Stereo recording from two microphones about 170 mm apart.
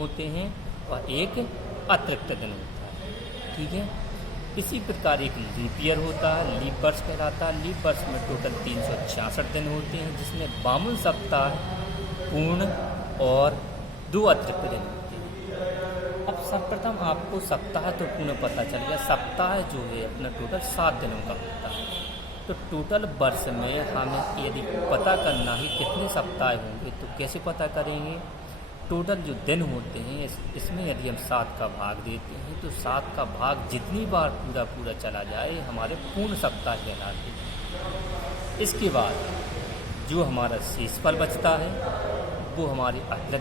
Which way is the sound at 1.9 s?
30° left (ahead or behind).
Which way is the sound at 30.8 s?
30° left (ahead or behind).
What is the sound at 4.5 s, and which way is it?
A woman's voice, 30° left (ahead or behind).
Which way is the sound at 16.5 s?
35° left (ahead or behind).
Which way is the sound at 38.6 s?
30° left (ahead or behind).